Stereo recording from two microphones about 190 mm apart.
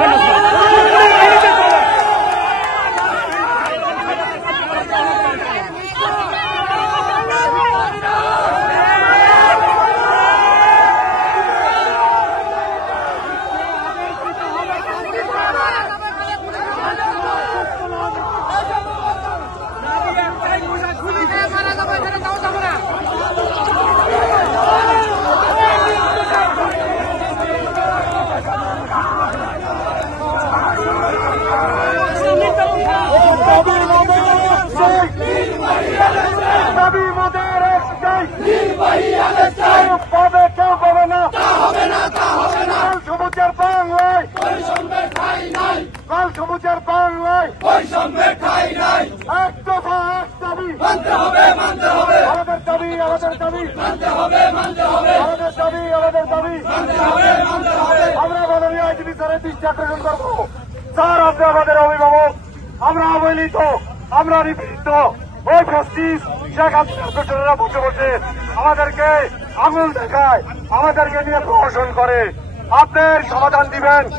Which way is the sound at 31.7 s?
Centre (ahead or behind).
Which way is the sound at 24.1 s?
Centre (ahead or behind).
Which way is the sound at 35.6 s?
Centre (ahead or behind).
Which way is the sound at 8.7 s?
60° right (ahead or behind).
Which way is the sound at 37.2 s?
5° right (ahead or behind).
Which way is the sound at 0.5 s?
Centre (ahead or behind).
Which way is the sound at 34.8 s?
20° right (ahead or behind).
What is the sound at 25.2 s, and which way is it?
Chatter, 25° left (ahead or behind).